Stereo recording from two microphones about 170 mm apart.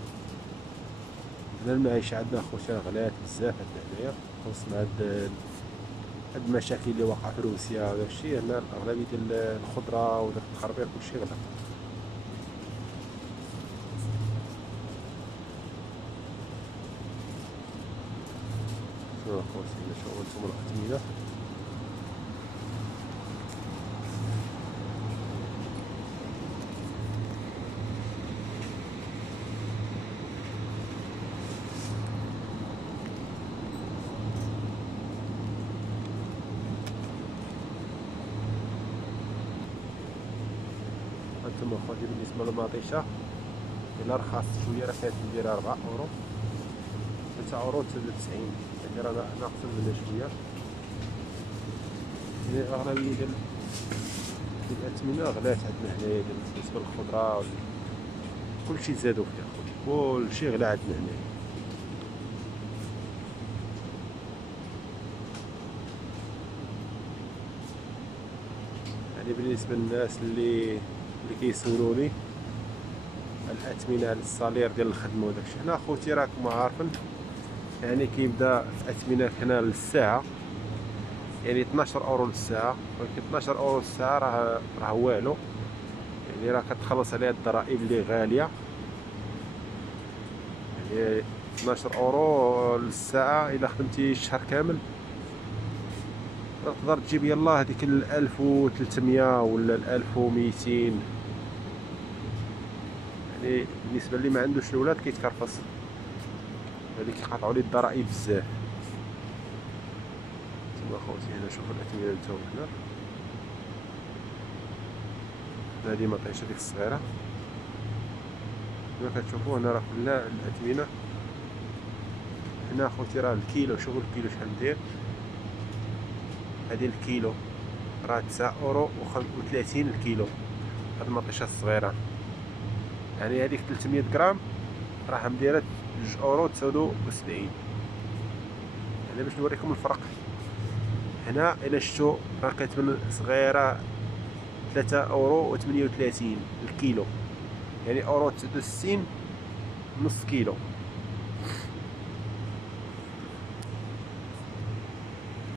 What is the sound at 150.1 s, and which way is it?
Speech, 10° left (ahead or behind).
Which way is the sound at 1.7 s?
5° left (ahead or behind).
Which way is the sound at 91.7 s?
5° left (ahead or behind).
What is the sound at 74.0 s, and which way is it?
Speech, centre (ahead or behind).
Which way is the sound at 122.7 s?
15° left (ahead or behind).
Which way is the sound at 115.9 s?
10° left (ahead or behind).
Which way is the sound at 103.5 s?
15° left (ahead or behind).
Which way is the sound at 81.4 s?
10° left (ahead or behind).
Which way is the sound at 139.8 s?
15° left (ahead or behind).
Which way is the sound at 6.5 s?
Centre (ahead or behind).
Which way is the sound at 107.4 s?
5° left (ahead or behind).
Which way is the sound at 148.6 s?
15° left (ahead or behind).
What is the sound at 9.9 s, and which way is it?
Speech, centre (ahead or behind).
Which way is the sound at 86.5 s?
5° left (ahead or behind).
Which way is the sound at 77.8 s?
15° left (ahead or behind).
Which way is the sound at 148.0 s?
5° right (ahead or behind).